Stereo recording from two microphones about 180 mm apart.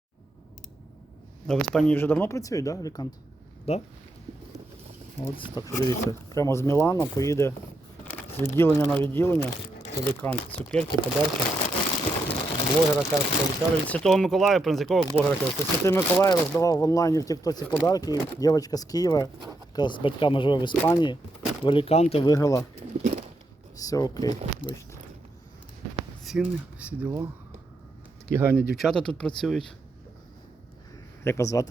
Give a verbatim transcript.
А в Іспанії вже давно працюють, так, да, Аліканте? Да? От, так що дивіться, прямо з Мілана поїде з відділення на відділення Аліканте. Цукерки, подарки. Блогера, кажуть, від Святого Миколая, в принципі, якого блогера кажуть. Святий Миколай роздавав в онлайні в тіктоці подарки. Дівчинка з Києва, яка з батьками живе в Іспанії, в Аліканте виграла. Все окей, бачите. Ціни, всі діла. Такі гарні дівчата тут працюють. Як вас звати?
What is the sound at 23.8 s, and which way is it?
Speech, 20° left (ahead or behind).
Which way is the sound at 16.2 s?
15° left (ahead or behind).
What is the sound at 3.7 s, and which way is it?
Speech, 35° left (ahead or behind).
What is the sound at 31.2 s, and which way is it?
Speech, 15° left (ahead or behind).